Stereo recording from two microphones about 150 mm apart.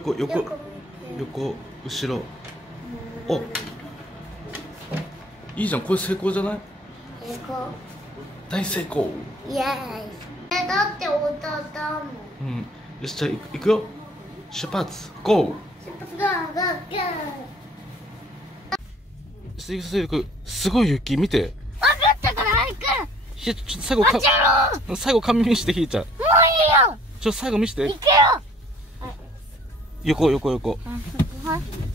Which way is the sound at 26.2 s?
15° right (ahead or behind).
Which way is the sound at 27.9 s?
25° right (ahead or behind).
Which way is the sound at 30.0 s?
Centre (ahead or behind).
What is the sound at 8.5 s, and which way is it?
A man's voice, 5° left (ahead or behind).